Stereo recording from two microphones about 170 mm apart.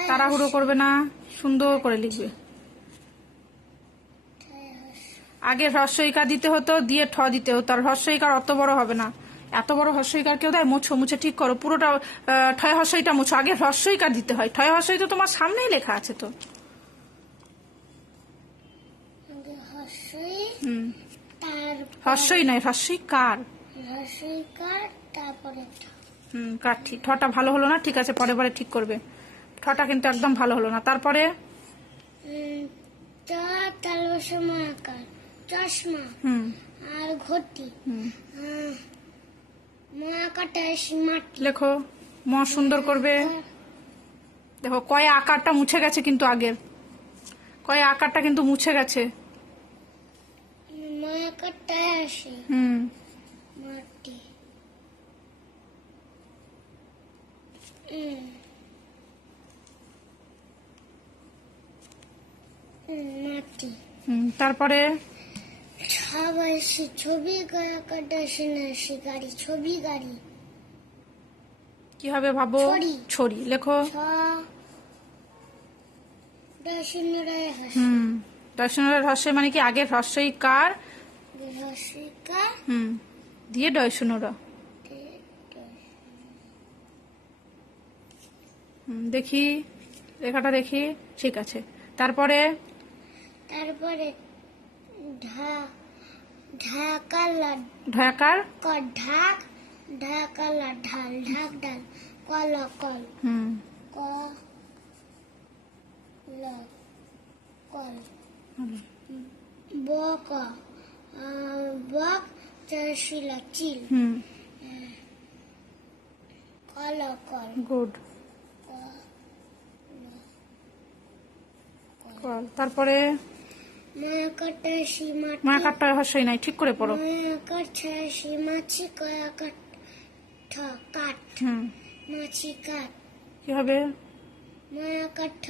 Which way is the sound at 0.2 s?
10° left (ahead or behind).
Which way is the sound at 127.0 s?
75° right (ahead or behind).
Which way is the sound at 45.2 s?
10° left (ahead or behind).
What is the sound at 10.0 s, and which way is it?
Speech, 40° left (ahead or behind).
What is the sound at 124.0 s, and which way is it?
Female singing, 70° right (ahead or behind).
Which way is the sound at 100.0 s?
80° right.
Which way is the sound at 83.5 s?
5° left (ahead or behind).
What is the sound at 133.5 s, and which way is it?
A woman's voice, 15° left (ahead or behind).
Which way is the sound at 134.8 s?
70° right (ahead or behind).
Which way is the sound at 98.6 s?
80° right.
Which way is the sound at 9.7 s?
30° left (ahead or behind).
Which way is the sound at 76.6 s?
65° right (ahead or behind).